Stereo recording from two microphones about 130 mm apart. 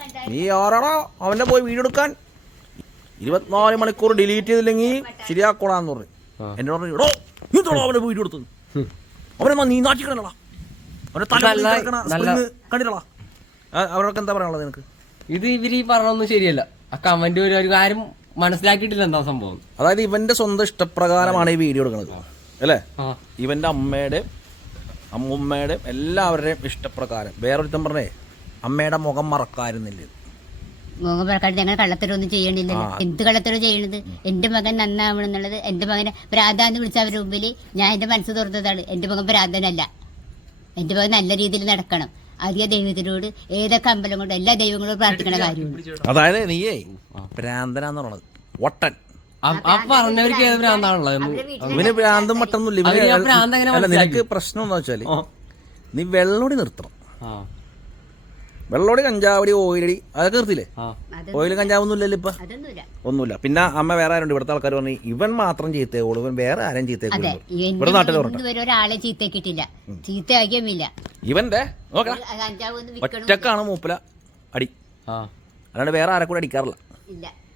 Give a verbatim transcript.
നീ ആരാടാ അവൻ്റെ പോയി വീഡിയോ എടുക്കാൻ? ഇരുപത്തിനാല് മണിക്കൂർ ഡിലീറ്റ് ചെയ്തില്ലെങ്കിൽ ശരിയാക്കോളാന്ന് പറഞ്ഞു. എന്നോട് പറഞ്ഞു ഇടോ ഇതോളോ അവനെ വീഡിയോ എടുത്തത്. അവനെ നീ നാട്ടി കിടന്നടാ, അവനെ തല കണ്ടിട്ടടാ. അവരൊക്കെ എന്താ പറയാനുള്ളത് നിനക്ക്? ഇത് ഇവര് പറഞ്ഞൊന്നും ശരിയല്ല. ആ കമന്റ് ഒരു കാര്യം മനസ്സിലാക്കിയിട്ടില്ല എന്താ സംഭവം. അതായത് ഇവന്റെ സ്വന്തം ഇഷ്ടപ്രകാരമാണ് ഈ വീഡിയോ എടുക്കുന്നത് അല്ലേ? ഇവന്റെ അമ്മയുടെ അമ്മുമ്മയുടെ എല്ലാവരുടെയും ഇഷ്ടപ്രകാരം. വേറൊരുത്തം പറഞ്ഞേ അമ്മയുടെ മുഖം മറക്കാരുന്നില്ല. മുഖം മറക്കാതെ ഞങ്ങൾ കള്ളത്തരൊന്നും ചെയ്യണില്ലല്ലോ. എന്ത് കള്ളത്തരം ചെയ്യണത്? എന്റെ മകൻ നന്നാവണം എന്നുള്ളത്. എന്റെ മകനെ ഭ്രാന്താന്ന് വിളിച്ച അവരുടെ മുമ്പിൽ ഞാൻ എന്റെ മനസ്സ് തുറന്നതാണ്. എന്റെ മകൻ ഭ്രാന്തനല്ല, എന്റെ മകൻ നല്ല രീതിയിൽ നടക്കണം. അധിക ദൈവത്തിനോട് ഏതൊക്കെ അമ്പലം കൊണ്ട് എല്ലാ ദൈവങ്ങളോട് പ്രാർത്ഥിക്കണ കാര്യമാണ്. അതായത് നീയേ ഭ്രാന്തനാന്ന് പറഞ്ഞത് വട്ടൻ പറഞ്ഞവർക്ക് ഏത് ഭ്രാന്താണുള്ളത്? ഇവന് ഭ്രാന്തും മട്ടൊന്നുമില്ല. നിനക്ക് പ്രശ്നം എന്താ വെച്ചാല് നീ വെള്ളോടി നിർത്തണം. വെള്ളോടി കഞ്ചാവടി ഓയിലടി അതൊക്കെ നിർത്തില്ലേ? ഓയിലും കഞ്ചാവൊന്നും ഇല്ലല്ലോ ഇപ്പൊ, ഒന്നുമില്ല. പിന്നെ അമ്മ വേറെ ആരുണ്ട്? ഇവിടുത്തെ ആൾക്കാർ പറഞ്ഞു ഇവൻ മാത്രം ചീത്തയോളൂ, ഇവൻ വേറെ ആരും ചീത്തയാക്കില്ല. ഇവിടെ നാട്ടിൽ ഒരാളെ ചീത്തയാക്കിയിട്ടില്ല, ചീത്തയാക്കിയുമില്ല. ഇവന്റെ ഒറ്റക്കാണ് മൂപ്പല അടി, അല്ലാണ്ട് വേറെ ആരെ കൂടെ അടിക്കാറില്ല.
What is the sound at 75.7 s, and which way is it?
A man's voice, 15° left (ahead or behind).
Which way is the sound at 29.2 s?
35° left (ahead or behind).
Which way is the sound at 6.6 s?
5° left (ahead or behind).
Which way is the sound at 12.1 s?
Centre (ahead or behind).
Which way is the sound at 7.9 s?
15° right (ahead or behind).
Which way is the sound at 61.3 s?
25° left (ahead or behind).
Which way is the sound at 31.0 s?
30° left (ahead or behind).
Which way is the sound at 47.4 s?
25° left (ahead or behind).